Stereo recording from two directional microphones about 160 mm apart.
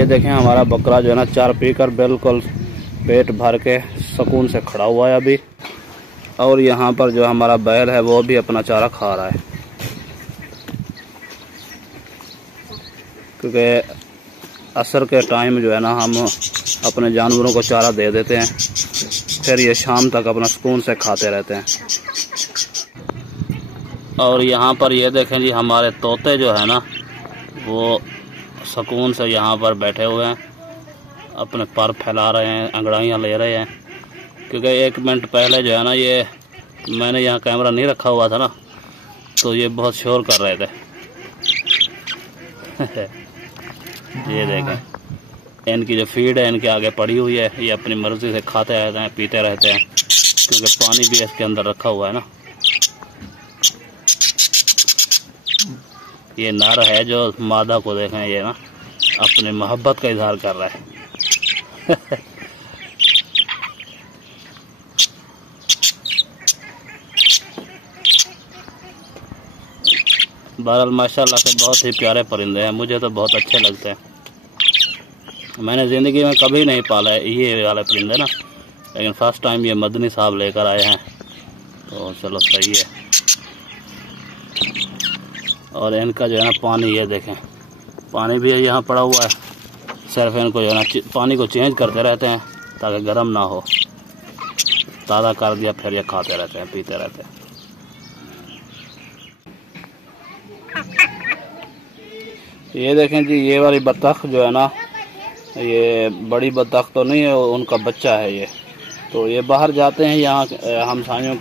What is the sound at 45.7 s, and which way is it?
Speech, 40° right (ahead or behind).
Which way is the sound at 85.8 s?
40° right (ahead or behind).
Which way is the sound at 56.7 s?
40° right (ahead or behind).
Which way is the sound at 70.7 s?
35° right (ahead or behind).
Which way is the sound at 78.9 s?
35° right (ahead or behind).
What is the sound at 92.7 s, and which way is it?
Speech, 35° right (ahead or behind).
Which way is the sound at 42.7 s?
45° right (ahead or behind).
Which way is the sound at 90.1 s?
40° right (ahead or behind).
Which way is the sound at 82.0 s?
40° right (ahead or behind).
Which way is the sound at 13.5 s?
15° right (ahead or behind).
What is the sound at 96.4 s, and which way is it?
Speech, 25° right (ahead or behind).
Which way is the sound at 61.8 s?
50° right (ahead or behind).